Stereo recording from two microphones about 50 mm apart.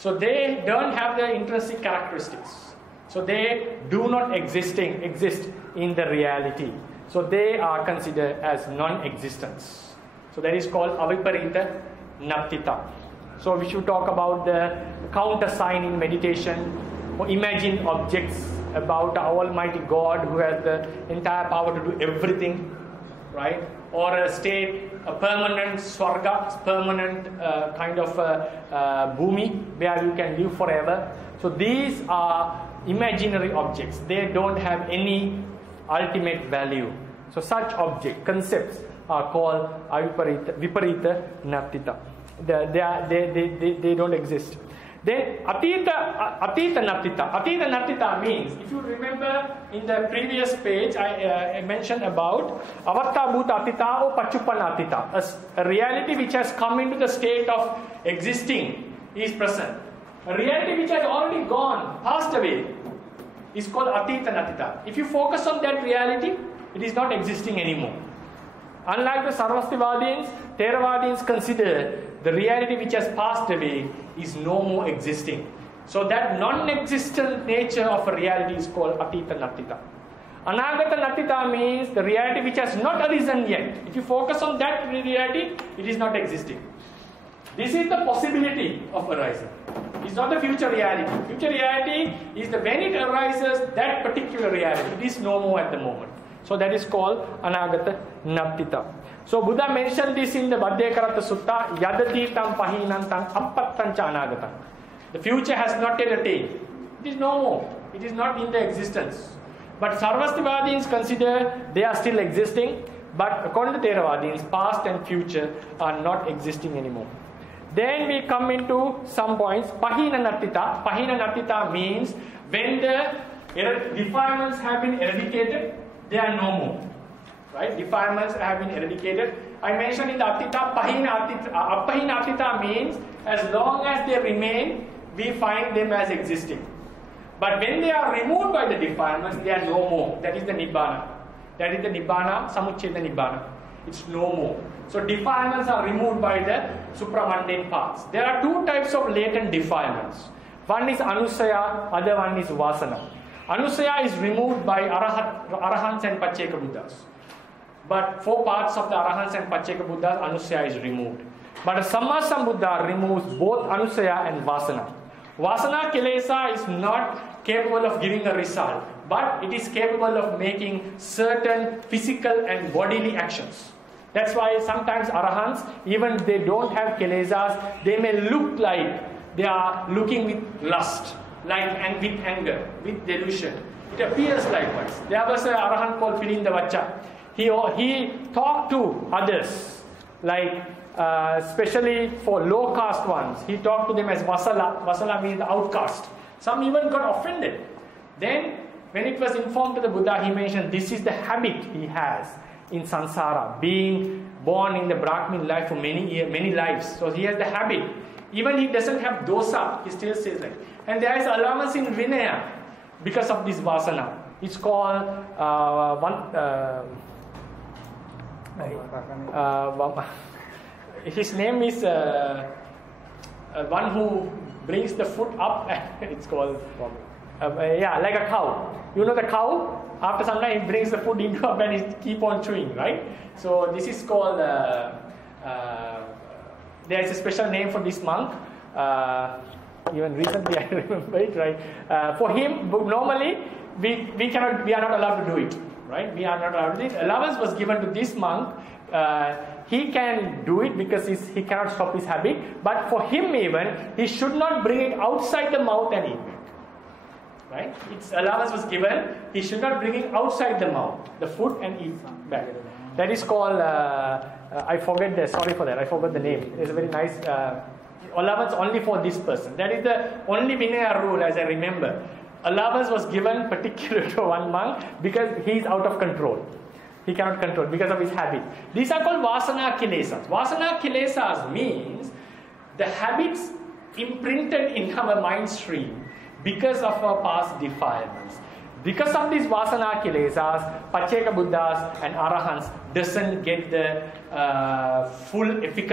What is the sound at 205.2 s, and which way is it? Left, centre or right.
A man's voice, centre.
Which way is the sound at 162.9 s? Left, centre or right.
Right.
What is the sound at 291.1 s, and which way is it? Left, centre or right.
A man's voice, centre.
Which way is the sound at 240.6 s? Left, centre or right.
Centre.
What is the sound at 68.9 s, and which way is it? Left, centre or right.
A man's voice, centre.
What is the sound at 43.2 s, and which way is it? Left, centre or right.
A man's voice, centre.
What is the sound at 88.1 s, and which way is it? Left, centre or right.
A woman's voice, left.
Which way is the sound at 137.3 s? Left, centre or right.
Centre.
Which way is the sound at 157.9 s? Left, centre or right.
Centre.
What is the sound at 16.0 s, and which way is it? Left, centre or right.
A man's voice, centre.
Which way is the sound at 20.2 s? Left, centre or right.
Centre.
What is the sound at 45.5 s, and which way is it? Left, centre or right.
A man's voice, centre.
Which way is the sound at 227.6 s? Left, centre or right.
Centre.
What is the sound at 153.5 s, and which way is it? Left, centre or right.
A man's voice, centre.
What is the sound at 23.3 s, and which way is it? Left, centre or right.
A man's voice, centre.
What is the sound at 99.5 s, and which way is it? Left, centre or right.
A man's voice, right.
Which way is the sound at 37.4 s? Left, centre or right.
Centre.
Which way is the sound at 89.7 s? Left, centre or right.
Left.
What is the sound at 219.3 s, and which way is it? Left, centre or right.
A man's voice, centre.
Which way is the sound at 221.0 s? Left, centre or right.
Centre.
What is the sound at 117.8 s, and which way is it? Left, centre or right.
A woman's voice, centre.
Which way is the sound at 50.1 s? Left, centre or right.
Centre.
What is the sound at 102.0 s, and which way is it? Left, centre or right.
A man's voice, right.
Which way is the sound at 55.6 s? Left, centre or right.
Centre.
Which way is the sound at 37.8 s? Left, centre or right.
Centre.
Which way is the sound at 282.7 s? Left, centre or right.
Centre.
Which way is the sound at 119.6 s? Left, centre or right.
Centre.